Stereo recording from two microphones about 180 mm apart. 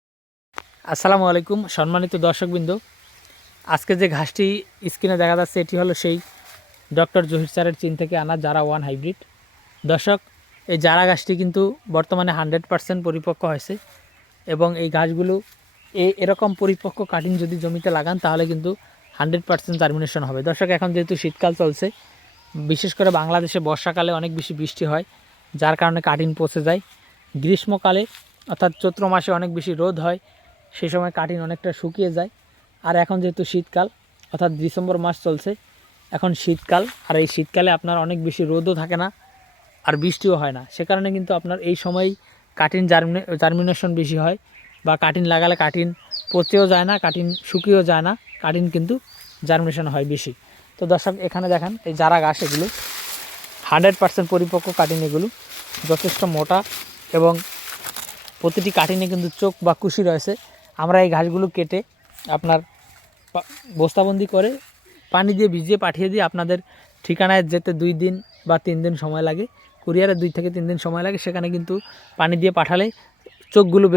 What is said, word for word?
আসসালামু আলাইকুম সম্মানিত দর্শকবৃন্দ, আজকে যে ঘাসটি স্ক্রিনে দেখা যাচ্ছে এটি হলো সেই ডক্টর জহির স্যারের চীন থেকে আনা জারা ওয়ান হাইব্রিড। দর্শক, এই জারা ঘাসটি কিন্তু বর্তমানে হান্ড্রেড পারসেন্ট পরিপক্ক হয়েছে এবং এই ঘাসগুলো এই এরকম পরিপক্ক কাটিং যদি জমিতে লাগান তাহলে কিন্তু হান্ড্রেড পারসেন্ট জার্মিনেশন হবে। দর্শক, এখন যেহেতু শীতকাল চলছে, বিশেষ করে বাংলাদেশে বর্ষাকালে অনেক বেশি বৃষ্টি হয়, যার কারণে কাটিং পচে যায়। গ্রীষ্মকালে অর্থাৎ চৈত্র মাসে অনেক বেশি রোদ হয়, সেই সময় কাটিং অনেকটা শুকিয়ে যায়। আর এখন যেহেতু শীতকাল অর্থাৎ ডিসেম্বর মাস চলছে, এখন শীতকাল, আর এই শীতকালে আপনার অনেক বেশি রোদও থাকে না আর বৃষ্টিও হয় না, সে কারণে কিন্তু আপনার এই সময়ই কাটিং জার্মিনে জার্মিনেশন বেশি হয় বা কাটিং লাগালে কাটিং পচেও যায় না, কাটিং শুকিয়েও যায় না, কাটিং কিন্তু জার্মিনেশন হয় বেশি। তো দর্শক, এখানে দেখেন এই জারা ঘাস, এগুলো হান্ড্রেড পারসেন্ট পরিপক্ক কাটিং, এগুলো যথেষ্ট মোটা এবং প্রতিটি কাটিংয়ে কিন্তু চোখ বা কুশি রয়েছে। আমরা এই ঘাসগুলো কেটে আপনার বস্তাবন্দি করে পানি দিয়ে ভিজিয়ে পাঠিয়ে দিই। আপনাদের ঠিকানায় যেতে দুই দিন বা তিন দিন সময় লাগে, কুরিয়ারে দুই থেকে তিন দিন সময় লাগে। সেখানে কিন্তু পানি দিয়ে পাঠালে চোখগুলো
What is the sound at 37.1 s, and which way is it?
Speech, 25° left (ahead or behind).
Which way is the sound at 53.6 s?
5° right (ahead or behind).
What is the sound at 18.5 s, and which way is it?
Speech, 30° left (ahead or behind).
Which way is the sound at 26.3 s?
10° left (ahead or behind).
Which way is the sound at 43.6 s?
45° left (ahead or behind).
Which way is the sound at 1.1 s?
20° left (ahead or behind).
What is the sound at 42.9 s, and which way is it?
Speech, 10° left (ahead or behind).